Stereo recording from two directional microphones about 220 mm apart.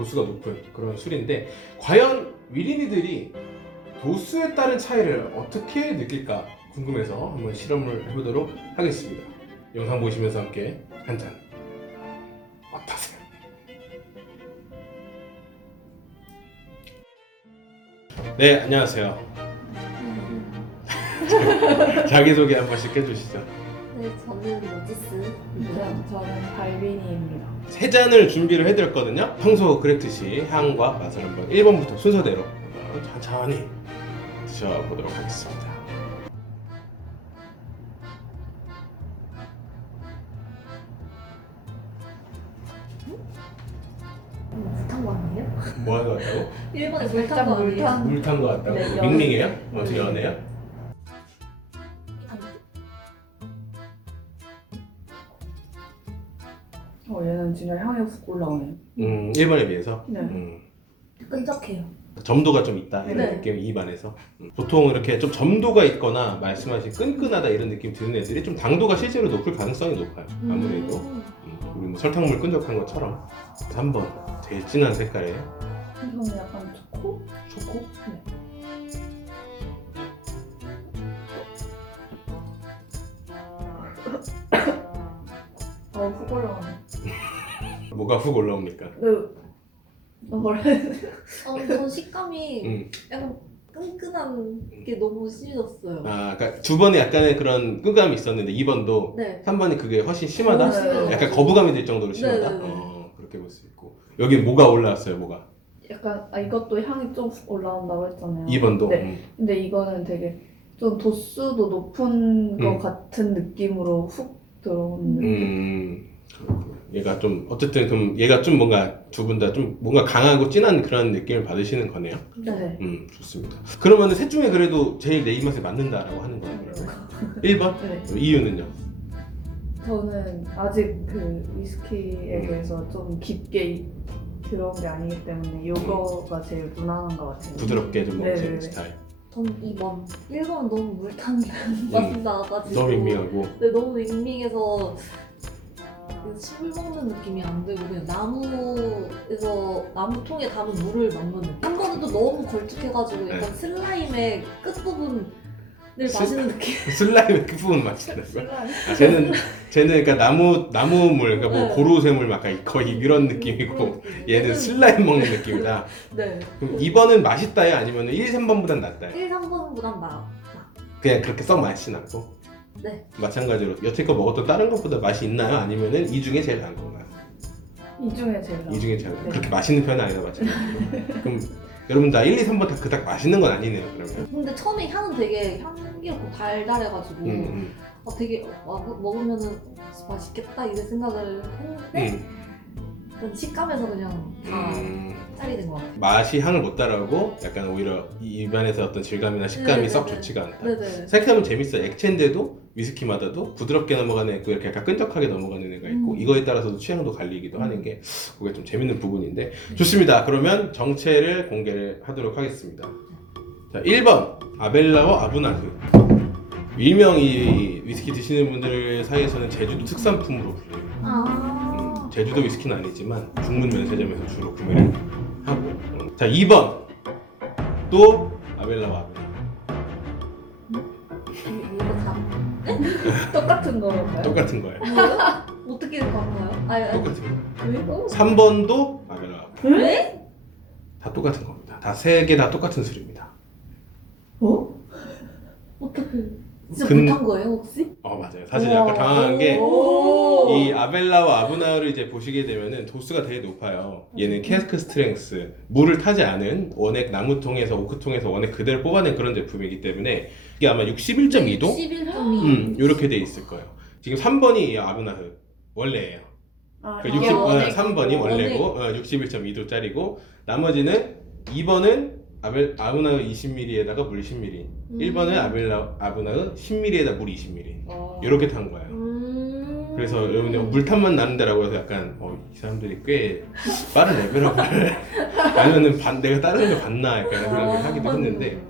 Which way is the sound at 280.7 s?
35° left (ahead or behind).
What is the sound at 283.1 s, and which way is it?
A man's voice, 35° left (ahead or behind).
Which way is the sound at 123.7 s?
35° left (ahead or behind).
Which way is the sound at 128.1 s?
35° left (ahead or behind).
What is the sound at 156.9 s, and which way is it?
A man's voice, 35° left (ahead or behind).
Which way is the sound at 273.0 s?
35° left (ahead or behind).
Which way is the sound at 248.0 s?
35° left (ahead or behind).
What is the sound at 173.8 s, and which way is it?
A man's voice, 30° left (ahead or behind).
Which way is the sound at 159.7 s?
35° left (ahead or behind).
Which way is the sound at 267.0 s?
35° left (ahead or behind).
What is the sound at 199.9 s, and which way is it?
Speech, 35° left (ahead or behind).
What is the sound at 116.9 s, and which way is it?
Speech, 35° left (ahead or behind).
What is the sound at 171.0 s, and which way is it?
A man's voice, 35° left (ahead or behind).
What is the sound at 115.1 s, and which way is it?
Speech, 35° left (ahead or behind).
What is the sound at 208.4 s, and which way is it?
Speech, 35° left (ahead or behind).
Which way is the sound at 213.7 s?
35° left (ahead or behind).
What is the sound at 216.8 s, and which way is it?
Speech, 35° left (ahead or behind).